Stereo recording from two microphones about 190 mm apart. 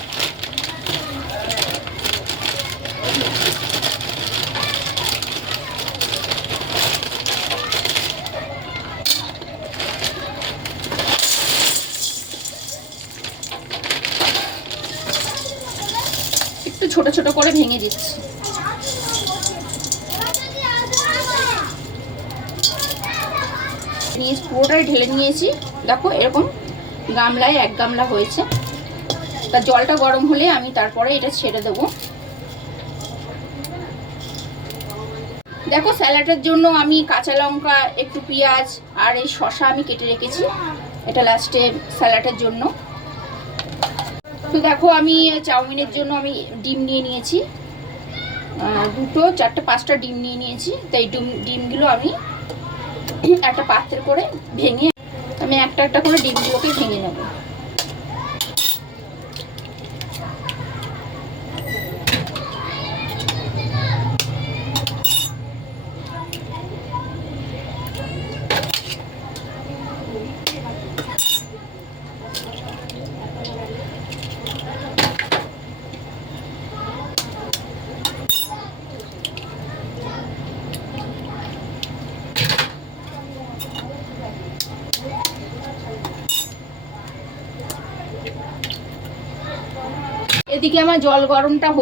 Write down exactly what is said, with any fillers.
একটু ছোট ছোট করে ভেঙে দিচ্ছি। পুরোটাই ঢেলে নিয়েছি। দেখো এরকম গামলায় এক গামলা হয়েছে। তা জলটা গরম হলে আমি তারপরে এটা ছেড়ে দেবো। দেখো স্যালাডের জন্য আমি কাঁচা লঙ্কা, একটু পেঁয়াজ আর এই শসা আমি কেটে রেখেছি, এটা লাস্টে স্যালাডের জন্য। তো দেখো আমি চাউমিনের জন্য আমি ডিম নিয়ে নিয়েছি, দুটো চারটে পাঁচটা ডিম নিয়ে নিয়েছি। তাই ডিম ডিমগুলো আমি একটা পাত্রে করে ভেঙে আমি একটা একটা করে ডিমগুলোকে ভেঙে নেব। এদিকে আমার জল গরমটা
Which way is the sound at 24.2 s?
20° left (ahead or behind).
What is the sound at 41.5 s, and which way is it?
A woman's voice, 20° left (ahead or behind).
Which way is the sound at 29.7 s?
20° left (ahead or behind).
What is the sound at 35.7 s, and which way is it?
A woman's voice, 20° left (ahead or behind).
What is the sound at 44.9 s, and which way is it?
A woman's voice, 20° left (ahead or behind).